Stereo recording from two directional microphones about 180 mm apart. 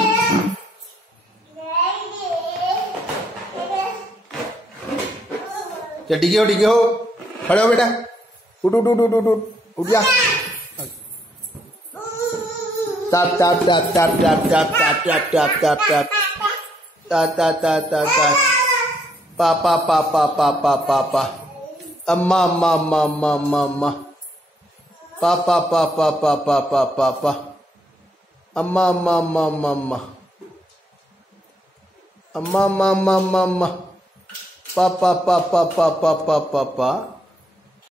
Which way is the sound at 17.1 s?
5° right (ahead or behind).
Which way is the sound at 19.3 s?
Centre (ahead or behind).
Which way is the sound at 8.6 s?
15° left (ahead or behind).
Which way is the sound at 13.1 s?
20° left (ahead or behind).